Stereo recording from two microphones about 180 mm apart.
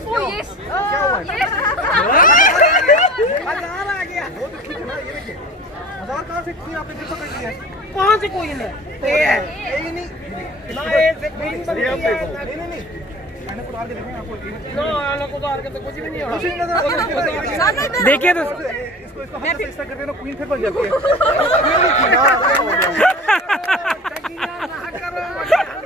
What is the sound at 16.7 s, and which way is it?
Speech, 20° left (ahead or behind).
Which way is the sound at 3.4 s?
5° left (ahead or behind).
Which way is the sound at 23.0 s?
5° left (ahead or behind).